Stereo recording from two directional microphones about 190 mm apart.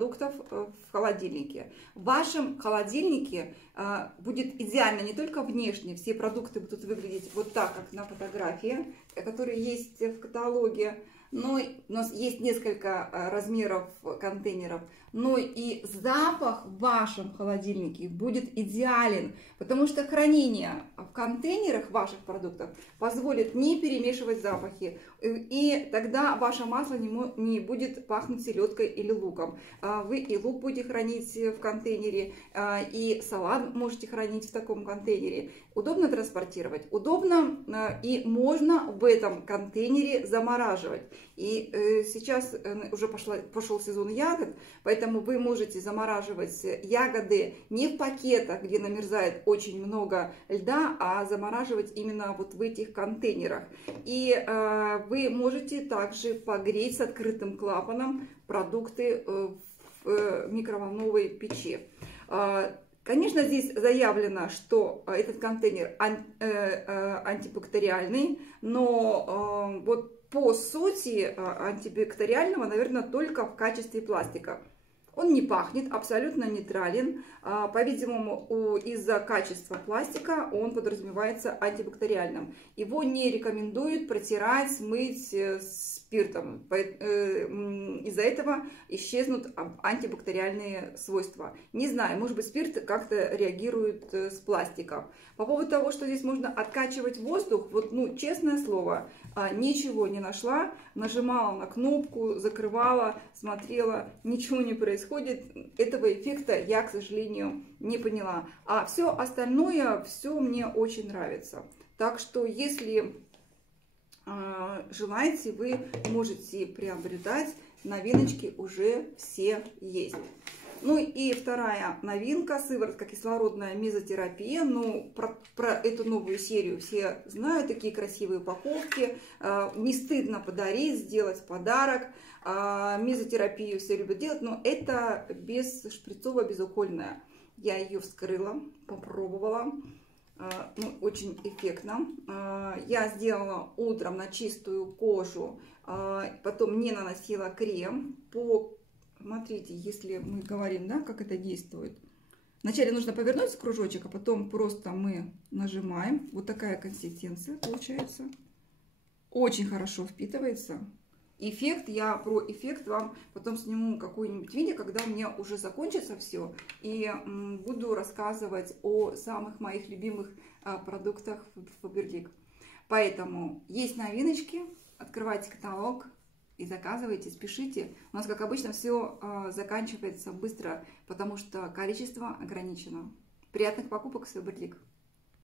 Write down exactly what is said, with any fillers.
продуктов в холодильнике. В вашем холодильнике а, будет идеально не только внешне, все продукты будут выглядеть вот так, как на фотографии, которые есть в каталоге, но у нас есть несколько размеров контейнеров, но и запах в вашем холодильнике будет идеален, потому что хранение в контейнерах ваших продуктов позволит не перемешивать запахи, и тогда ваше масло не будет пахнуть селедкой или луком. Вы и лук будете хранить в контейнере, и салат можете хранить в таком контейнере. Удобно транспортировать, удобно, и можно в этом контейнере замораживать. И сейчас уже пошла, пошел сезон ягод, поэтому вы можете замораживать ягоды не в пакетах, где намерзает очень много льда, а замораживать именно вот в этих контейнерах. И э, вы можете также погреть с открытым клапаном продукты в э, микроволновой печи. Э, конечно, здесь заявлено, что этот контейнер ан, э, э, антибактериальный, но э, вот по сути антибактериального, наверное, только в качестве пластика. Он не пахнет, абсолютно нейтрален. По-видимому, из-за качества пластика он подразумевается антибактериальным. Его не рекомендуют протирать, мыть спиртом. Из-за этого исчезнут антибактериальные свойства. Не знаю, может быть, спирт как-то реагирует с пластиком. По поводу того, что здесь можно откачивать воздух, вот, ну, честное слово, ничего не нашла. Нажимала на кнопку, закрывала, смотрела, ничего не происходит. Этого эффекта я, к сожалению, не поняла. А все остальное, все мне очень нравится. Так что, если э, желаете, вы можете приобретать. Новиночки уже все есть. Ну и вторая новинка, сыворотка кислородная мезотерапия. Ну, про, про эту новую серию все знают, такие красивые упаковки. Э, не стыдно подарить, сделать подарок. Э, мезотерапию все любят делать, но это без шприцово-безукольная. Я ее вскрыла, попробовала. Э, ну, очень эффектно. Э, я сделала утром на чистую кожу, э, потом не наносила крем по... Смотрите, если мы говорим, да, как это действует. Вначале нужно повернуть кружочек, а потом просто мы нажимаем. Вот такая консистенция получается. Очень хорошо впитывается. Эффект, я про эффект вам потом сниму какое-нибудь видео, когда у меня уже закончится все. И буду рассказывать о самых моих любимых продуктах Faberlic. Поэтому есть новиночки. Открывайте каталог. И заказывайте, спешите. У нас, как обычно, все э, заканчивается быстро, потому что количество ограничено. Приятных покупок с Faberlic.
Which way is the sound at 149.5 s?
20° left (ahead or behind).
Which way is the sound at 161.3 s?
25° left (ahead or behind).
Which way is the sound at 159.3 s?
60° left (ahead or behind).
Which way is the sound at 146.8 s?
5° right (ahead or behind).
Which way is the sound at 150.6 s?
45° left (ahead or behind).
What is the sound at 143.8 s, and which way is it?
Speech, 15° left (ahead or behind).